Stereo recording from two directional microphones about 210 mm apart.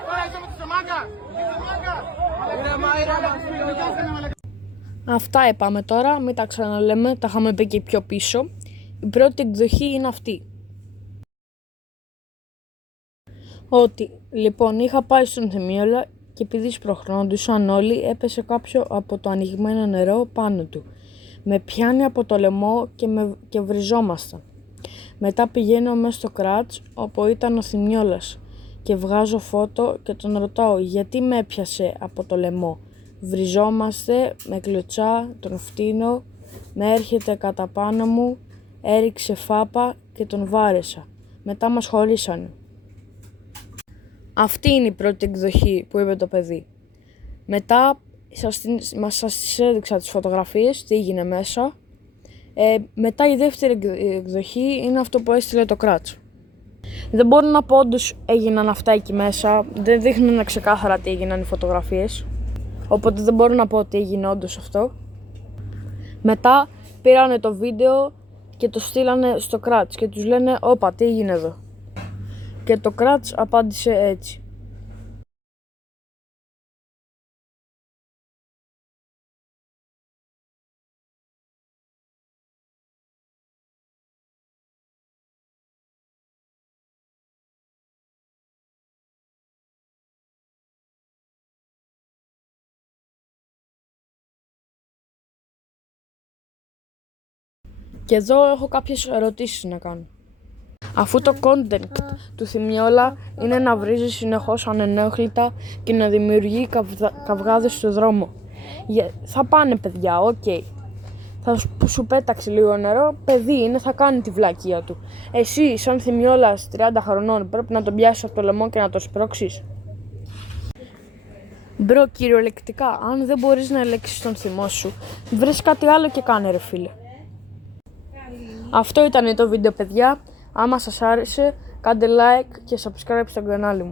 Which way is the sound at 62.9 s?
15° right (ahead or behind).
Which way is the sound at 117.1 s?
30° right (ahead or behind).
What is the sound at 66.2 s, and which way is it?
Speech, 5° right (ahead or behind).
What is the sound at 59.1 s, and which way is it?
Speech, 35° right (ahead or behind).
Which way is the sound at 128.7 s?
20° left (ahead or behind).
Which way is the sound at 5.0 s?
35° left (ahead or behind).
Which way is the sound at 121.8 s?
40° left (ahead or behind).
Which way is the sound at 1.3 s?
10° right (ahead or behind).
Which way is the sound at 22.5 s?
15° left (ahead or behind).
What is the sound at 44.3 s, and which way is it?
A woman's voice, 40° left (ahead or behind).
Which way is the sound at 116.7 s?
15° right (ahead or behind).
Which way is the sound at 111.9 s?
15° right (ahead or behind).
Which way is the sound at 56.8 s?
5° right (ahead or behind).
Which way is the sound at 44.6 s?
35° left (ahead or behind).